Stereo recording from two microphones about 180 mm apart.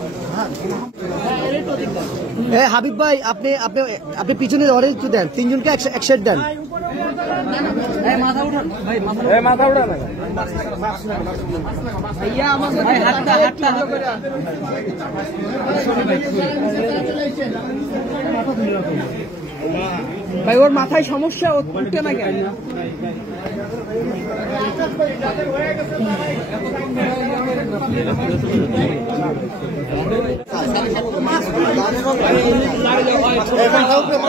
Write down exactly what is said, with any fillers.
হাবিব ভাই আপনি আপনি আপনি পিছনে অরেঞ্জ একটু দেন, তিনজনকে এক সেট দেন। মাথা উঠান ভাই, মাথা উঠান ভাইয়া, আমার ভাই হাতটা হাতটা ভাই, ওর মাথায় সমস্যা, ও উঠতে না কেন?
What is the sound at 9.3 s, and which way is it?
Speech, 35° left (ahead or behind).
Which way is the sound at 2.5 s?
25° right (ahead or behind).